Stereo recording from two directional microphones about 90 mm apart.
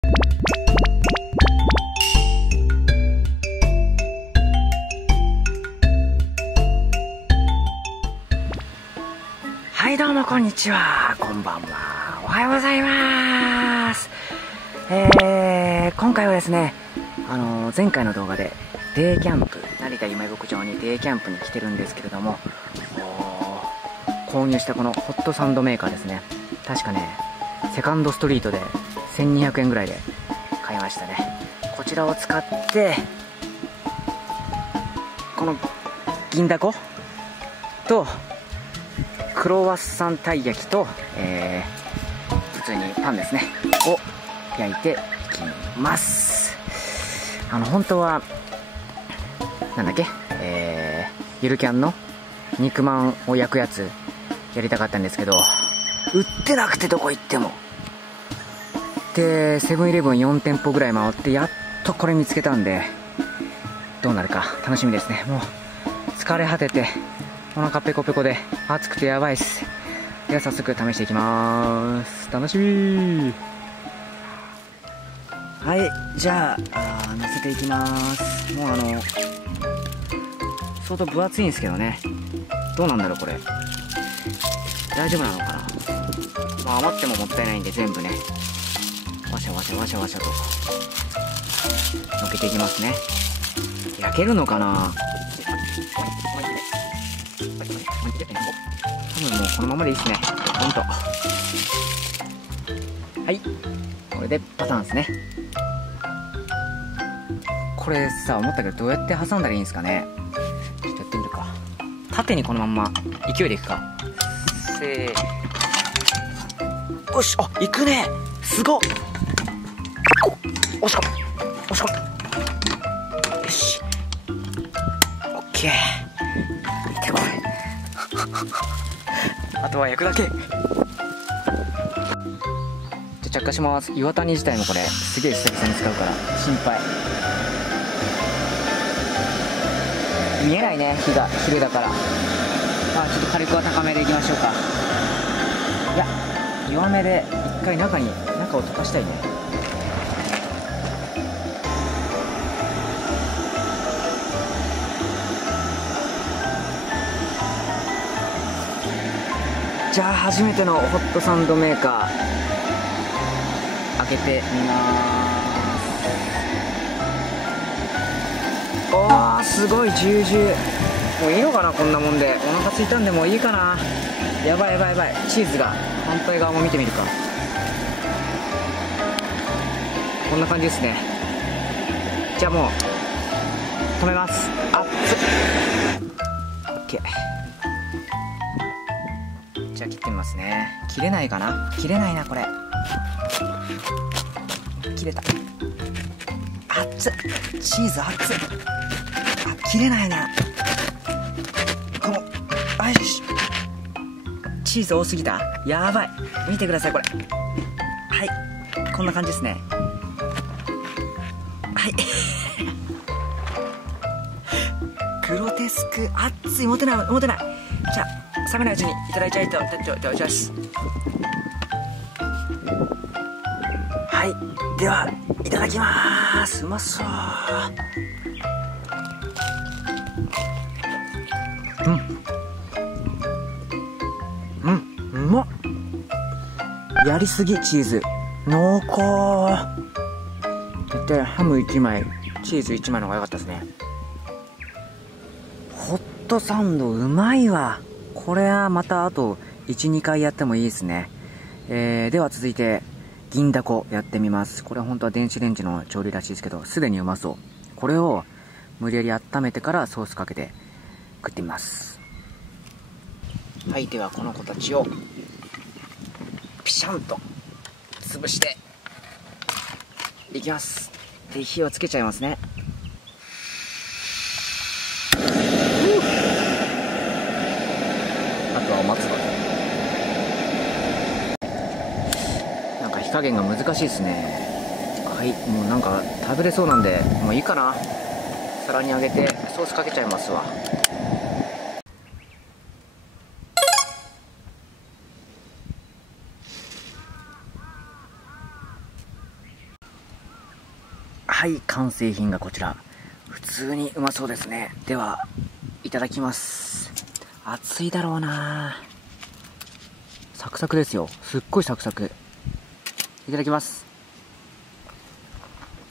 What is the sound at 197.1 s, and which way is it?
Speech, 50° right (ahead or behind).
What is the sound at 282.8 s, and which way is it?
Speech, 55° left (ahead or behind).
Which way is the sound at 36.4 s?
10° right (ahead or behind).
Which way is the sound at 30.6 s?
20° right (ahead or behind).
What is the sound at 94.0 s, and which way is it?
Speech, 80° left.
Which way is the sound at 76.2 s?
70° left (ahead or behind).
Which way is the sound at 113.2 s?
5° left (ahead or behind).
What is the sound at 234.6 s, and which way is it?
Music, 30° right (ahead or behind).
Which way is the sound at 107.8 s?
60° left (ahead or behind).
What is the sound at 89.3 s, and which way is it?
Speech, 90° left.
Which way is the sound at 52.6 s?
25° right (ahead or behind).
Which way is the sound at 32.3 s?
20° right (ahead or behind).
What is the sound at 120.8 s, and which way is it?
Speech, 10° left (ahead or behind).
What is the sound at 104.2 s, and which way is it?
Speech, 50° left (ahead or behind).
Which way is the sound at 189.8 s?
45° right (ahead or behind).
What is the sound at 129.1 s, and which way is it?
Music, 40° left (ahead or behind).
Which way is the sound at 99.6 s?
50° left (ahead or behind).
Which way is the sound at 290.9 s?
10° left (ahead or behind).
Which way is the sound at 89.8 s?
75° left (ahead or behind).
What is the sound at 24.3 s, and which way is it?
Speech, 20° right (ahead or behind).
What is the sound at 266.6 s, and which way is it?
Speech, 55° left (ahead or behind).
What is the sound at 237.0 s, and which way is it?
Speech, 30° right (ahead or behind).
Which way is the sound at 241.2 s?
40° right (ahead or behind).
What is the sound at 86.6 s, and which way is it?
Speech, 55° left (ahead or behind).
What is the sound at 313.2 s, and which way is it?
Speech, 10° left (ahead or behind).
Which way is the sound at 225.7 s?
35° right (ahead or behind).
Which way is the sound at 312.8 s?
25° left (ahead or behind).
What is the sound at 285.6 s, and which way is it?
Speech, 60° left (ahead or behind).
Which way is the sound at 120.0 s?
Centre (ahead or behind).